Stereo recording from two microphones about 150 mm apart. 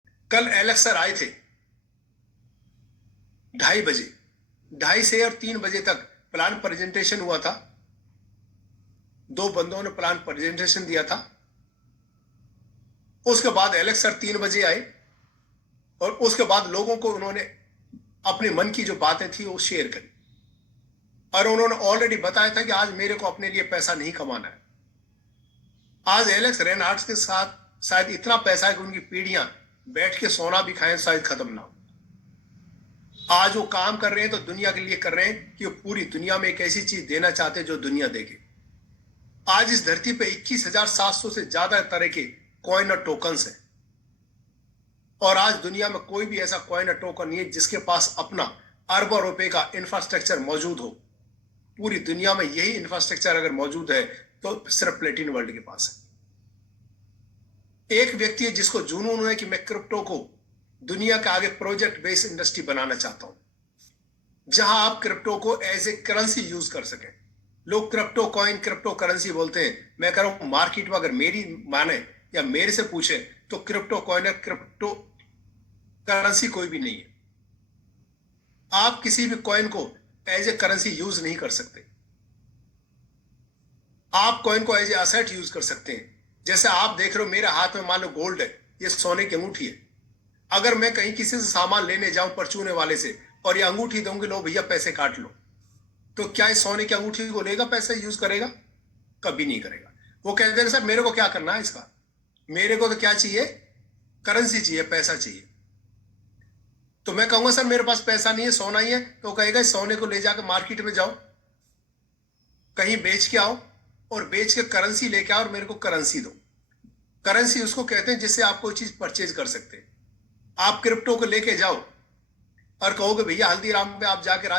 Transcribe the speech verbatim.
कल Alex sir आए थे ढाई बजे, ढाई से और तीन बजे तक प्लान प्रेजेंटेशन हुआ था। दो बंदों ने प्लान प्रेजेंटेशन दिया था। उसके बाद एलेक्स सर तीन बजे आए और उसके बाद लोगों को उन्होंने अपने मन की जो बातें थी वो शेयर करी और उन्होंने ऑलरेडी बताया था कि आज मेरे को अपने लिए पैसा नहीं कमाना है। आज एलेक्स रेनहार्ड्स के साथ शायद इतना पैसा है कि उनकी पीढ़ियां बैठ के सोना भी खाएं शायद खत्म ना हो। आज वो काम कर रहे हैं तो दुनिया के लिए कर रहे हैं कि वो पूरी दुनिया में एक ऐसी चीज देना चाहते हैं जो दुनिया देखे। आज इस धरती पे इक्कीस हजार सात सौ से ज्यादा तरह के कॉइन और टोकन्स हैं और आज दुनिया में कोई भी ऐसा कॉइन और टोकन नहीं है जिसके पास अपना अरबों रुपए का इंफ्रास्ट्रक्चर मौजूद हो। पूरी दुनिया में यही इंफ्रास्ट्रक्चर अगर मौजूद है तो सिर्फ प्लेटिन वर्ल्ड के पास है। एक व्यक्ति है जिसको जुनून है कि मैं क्रिप्टो को दुनिया के आगे प्रोजेक्ट बेस्ड इंडस्ट्री बनाना चाहता हूं, जहां आप क्रिप्टो को एज ए करेंसी यूज कर सकें। लोग क्रिप्टो कॉइन क्रिप्टो करेंसी बोलते हैं। मैं कह रहा हूं मार्केट में अगर मेरी माने या मेरे से पूछे तो क्रिप्टो कॉइन और क्रिप्टो करेंसी कोई भी नहीं है। आप किसी भी कॉइन को एज ए करेंसी यूज नहीं कर सकते। आप कॉइन को एज ए असेट यूज कर सकते हैं। जैसे आप देख रहे हो मेरे हाथ में मान लो गोल्ड है, ये सोने की अंगूठी है। अगर मैं कहीं किसी से सामान लेने जाऊं परचूने वाले से और ये अंगूठी दूंगी, लो भैया पैसे काट लो, तो क्या इस सोने की अंगूठी को लेगा, पैसे यूज करेगा? कभी नहीं करेगा। वो कहते हैं सर मेरे को क्या करना है इसका, मेरे को तो क्या चाहिए, करेंसी चाहिए, पैसा चाहिए। तो मैं कहूंगा सर मेरे पास पैसा नहीं है, सोना ही है, तो कहेगा इस सोने को ले जाकर मार्केट में जाओ, कहीं बेच के आओ और बेच के करेंसी लेके आओ और मेरे को करेंसी दो। करेंसी उसको कहते हैं जिससे आप कोई चीज परचेज कर सकते हैं। आप क्रिप्टो को लेके जाओ और कहोगे भैया हल्दीराम पे आप जाके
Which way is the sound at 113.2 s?
5° left (ahead or behind).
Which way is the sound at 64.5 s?
10° left (ahead or behind).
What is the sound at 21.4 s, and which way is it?
Speech, 10° left (ahead or behind).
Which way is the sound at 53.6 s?
25° left (ahead or behind).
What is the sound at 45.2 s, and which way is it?
Speech, 5° left (ahead or behind).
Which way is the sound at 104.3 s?
5° left (ahead or behind).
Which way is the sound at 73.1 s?
5° left (ahead or behind).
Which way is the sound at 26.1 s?
5° left (ahead or behind).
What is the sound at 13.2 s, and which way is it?
Speech, 5° left (ahead or behind).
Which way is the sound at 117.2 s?
5° left (ahead or behind).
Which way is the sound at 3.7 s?
10° left (ahead or behind).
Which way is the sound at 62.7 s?
5° left (ahead or behind).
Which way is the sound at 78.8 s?
5° left (ahead or behind).